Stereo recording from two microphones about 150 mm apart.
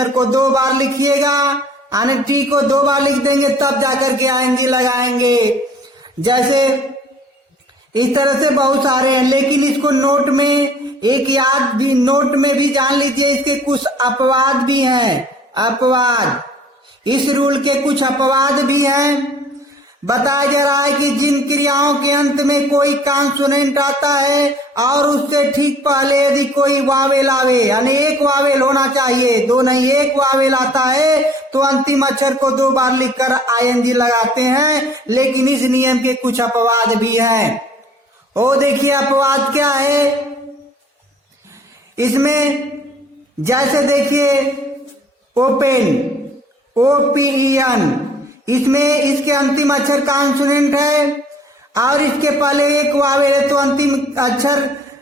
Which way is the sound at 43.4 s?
20° right (ahead or behind).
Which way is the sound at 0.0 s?
25° right (ahead or behind).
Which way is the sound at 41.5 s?
20° right (ahead or behind).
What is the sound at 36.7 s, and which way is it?
A man's voice, 20° right (ahead or behind).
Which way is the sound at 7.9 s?
25° right (ahead or behind).